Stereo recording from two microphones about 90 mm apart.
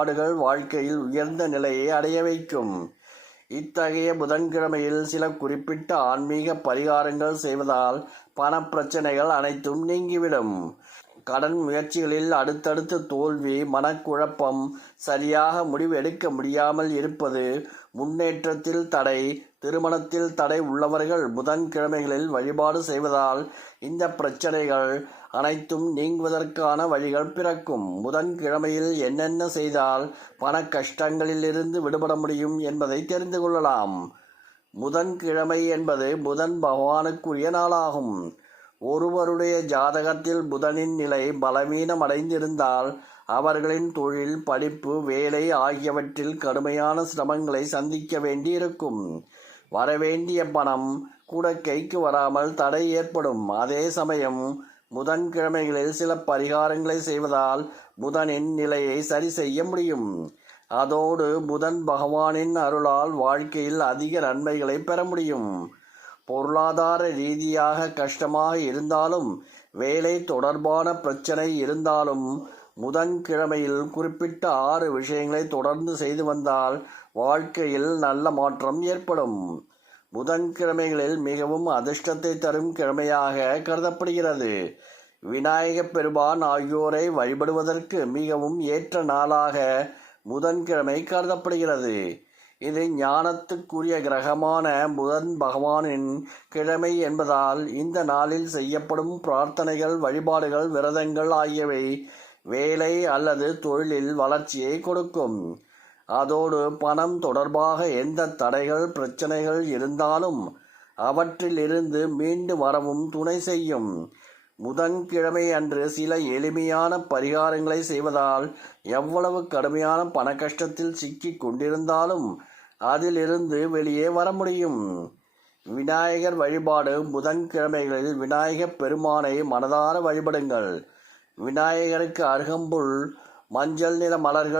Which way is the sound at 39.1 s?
35° left (ahead or behind).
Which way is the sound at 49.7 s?
35° left (ahead or behind).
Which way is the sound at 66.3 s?
25° left (ahead or behind).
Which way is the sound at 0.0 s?
35° left (ahead or behind).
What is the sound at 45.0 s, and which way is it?
Speech, 40° left (ahead or behind).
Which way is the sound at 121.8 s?
30° left (ahead or behind).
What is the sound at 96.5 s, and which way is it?
A man's voice, 30° left (ahead or behind).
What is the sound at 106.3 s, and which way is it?
A man's voice, 35° left (ahead or behind).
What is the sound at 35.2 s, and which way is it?
Speech, 40° left (ahead or behind).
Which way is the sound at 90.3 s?
35° left (ahead or behind).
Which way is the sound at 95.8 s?
45° left (ahead or behind).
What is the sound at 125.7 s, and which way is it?
Speech, 35° left (ahead or behind).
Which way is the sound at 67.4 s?
35° left (ahead or behind).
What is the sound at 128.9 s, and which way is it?
Speech, 30° left (ahead or behind).